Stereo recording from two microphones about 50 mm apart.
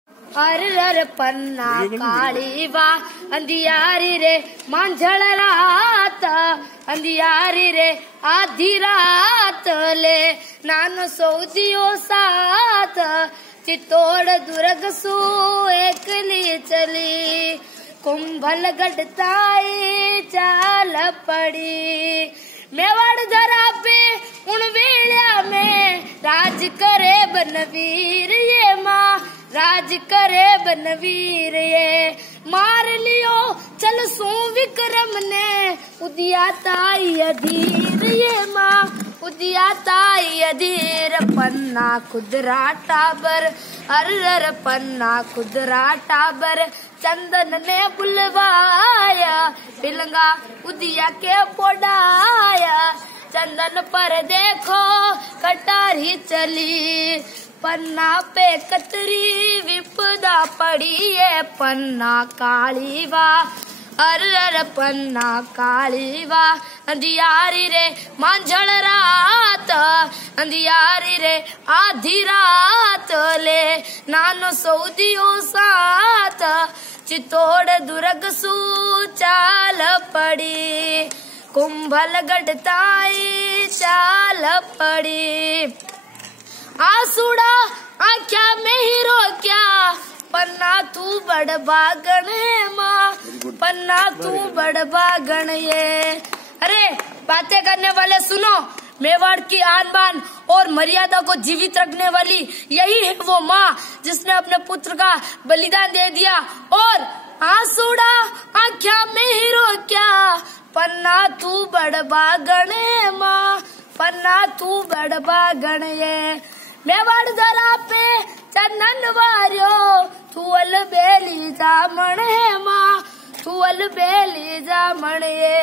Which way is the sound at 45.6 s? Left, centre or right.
Left.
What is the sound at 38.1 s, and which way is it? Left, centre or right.
Child singing, left.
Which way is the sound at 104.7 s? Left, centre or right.
Left.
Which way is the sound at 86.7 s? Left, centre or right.
Left.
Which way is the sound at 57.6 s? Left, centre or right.
Left.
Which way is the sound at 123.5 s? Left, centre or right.
Right.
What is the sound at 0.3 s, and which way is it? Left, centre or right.
Music, left.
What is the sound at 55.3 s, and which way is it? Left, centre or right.
Female singing, centre.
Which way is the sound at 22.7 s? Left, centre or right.
Left.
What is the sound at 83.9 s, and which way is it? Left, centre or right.
Female singing, left.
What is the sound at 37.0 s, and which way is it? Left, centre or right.
Speech, left.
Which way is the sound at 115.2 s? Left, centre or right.
Left.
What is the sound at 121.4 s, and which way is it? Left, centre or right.
A woman's voice, left.